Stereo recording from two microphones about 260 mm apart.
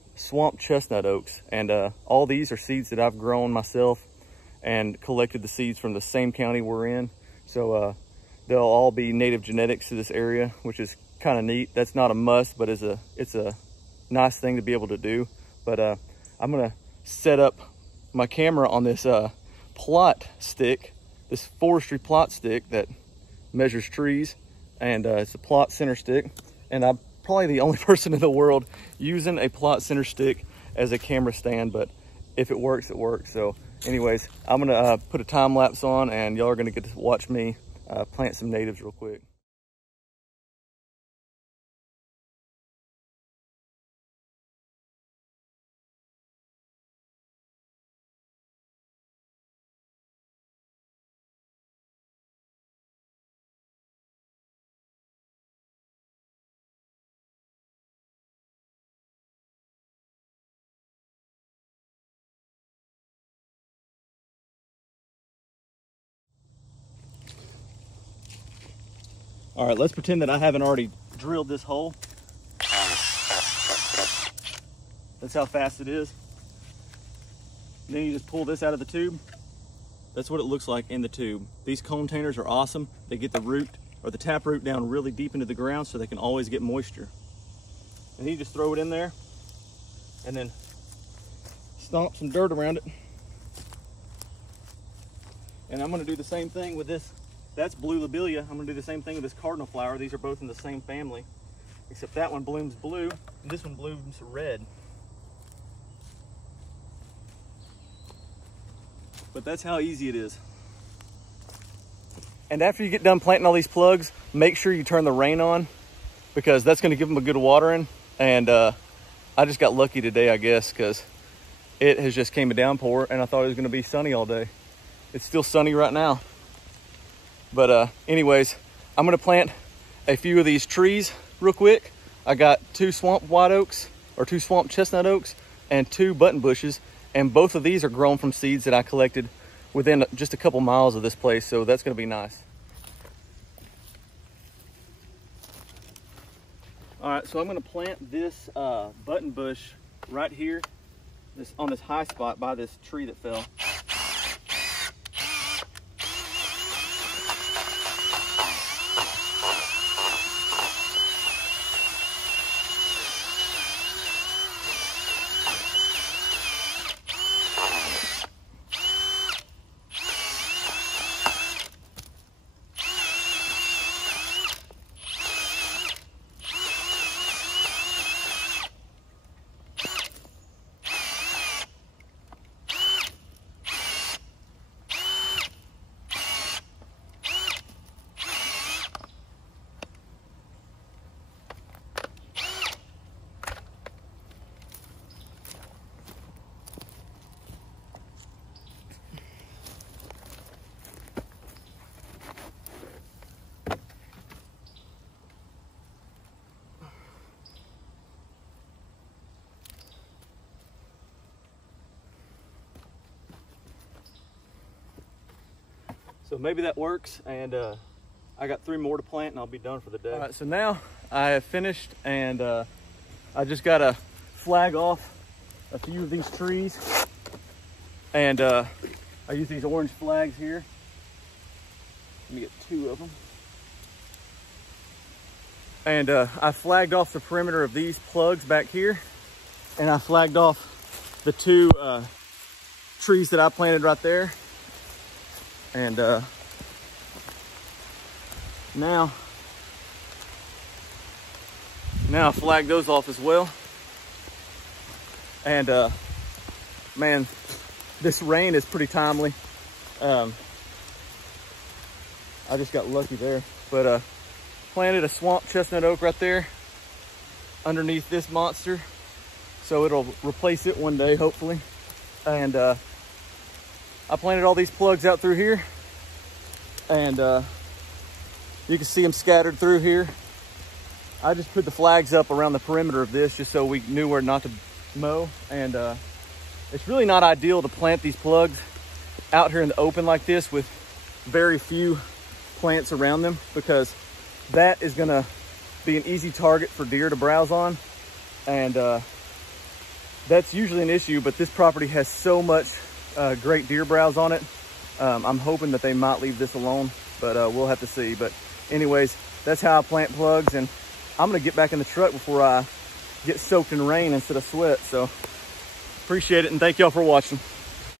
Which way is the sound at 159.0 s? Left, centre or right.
Centre.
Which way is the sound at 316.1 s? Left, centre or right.
Centre.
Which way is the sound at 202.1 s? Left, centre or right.
Centre.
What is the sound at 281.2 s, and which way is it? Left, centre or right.
Speech, centre.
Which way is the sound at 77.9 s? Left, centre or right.
Centre.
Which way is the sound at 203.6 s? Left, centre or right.
Centre.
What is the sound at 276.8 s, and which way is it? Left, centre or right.
Speech, centre.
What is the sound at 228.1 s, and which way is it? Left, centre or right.
Speech, centre.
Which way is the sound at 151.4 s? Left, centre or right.
Centre.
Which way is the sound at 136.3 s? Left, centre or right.
Centre.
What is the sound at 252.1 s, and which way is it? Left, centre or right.
Speech, centre.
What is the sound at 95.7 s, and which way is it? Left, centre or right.
Speech, centre.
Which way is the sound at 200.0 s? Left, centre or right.
Centre.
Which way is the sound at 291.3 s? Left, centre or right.
Centre.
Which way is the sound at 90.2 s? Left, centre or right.
Centre.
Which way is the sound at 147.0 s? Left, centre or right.
Centre.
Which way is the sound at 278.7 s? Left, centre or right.
Centre.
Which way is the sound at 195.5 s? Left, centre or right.
Centre.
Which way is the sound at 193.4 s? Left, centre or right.
Centre.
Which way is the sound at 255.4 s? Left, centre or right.
Centre.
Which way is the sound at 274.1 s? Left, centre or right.
Centre.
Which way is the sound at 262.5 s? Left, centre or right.
Centre.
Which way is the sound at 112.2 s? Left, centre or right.
Centre.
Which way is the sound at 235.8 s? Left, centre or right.
Centre.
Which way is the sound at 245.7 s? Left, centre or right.
Centre.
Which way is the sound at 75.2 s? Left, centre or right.
Centre.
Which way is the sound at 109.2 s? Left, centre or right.
Centre.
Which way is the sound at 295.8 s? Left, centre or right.
Centre.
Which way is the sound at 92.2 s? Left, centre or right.
Centre.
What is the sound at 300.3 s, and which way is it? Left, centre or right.
Speech, centre.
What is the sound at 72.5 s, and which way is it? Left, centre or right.
Drill, centre.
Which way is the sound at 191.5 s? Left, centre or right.
Centre.